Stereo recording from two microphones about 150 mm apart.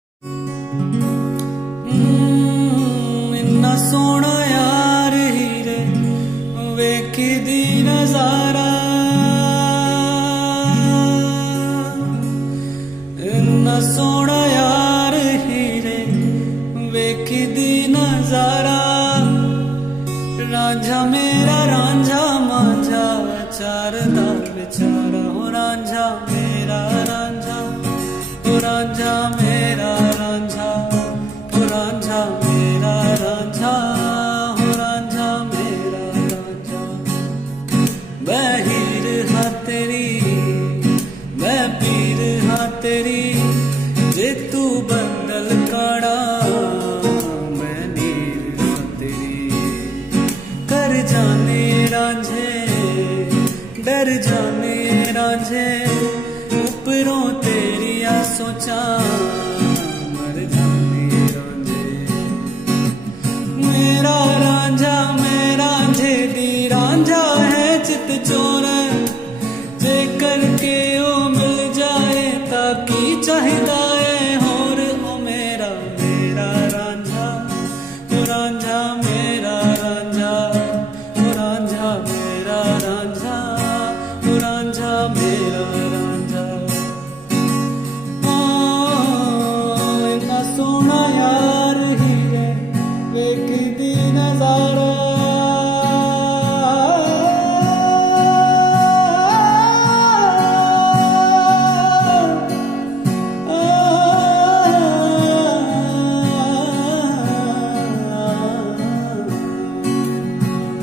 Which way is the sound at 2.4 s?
25° left (ahead or behind).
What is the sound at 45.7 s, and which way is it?
Music, 20° left (ahead or behind).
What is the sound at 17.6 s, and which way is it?
Music, 25° left (ahead or behind).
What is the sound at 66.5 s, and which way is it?
Music, 20° left (ahead or behind).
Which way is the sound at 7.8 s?
25° left (ahead or behind).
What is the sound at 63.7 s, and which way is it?
Music, 20° left (ahead or behind).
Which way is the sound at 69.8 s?
20° left (ahead or behind).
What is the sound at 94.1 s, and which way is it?
Music, 30° left (ahead or behind).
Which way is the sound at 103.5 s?
30° left (ahead or behind).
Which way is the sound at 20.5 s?
20° left (ahead or behind).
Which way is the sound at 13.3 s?
25° left (ahead or behind).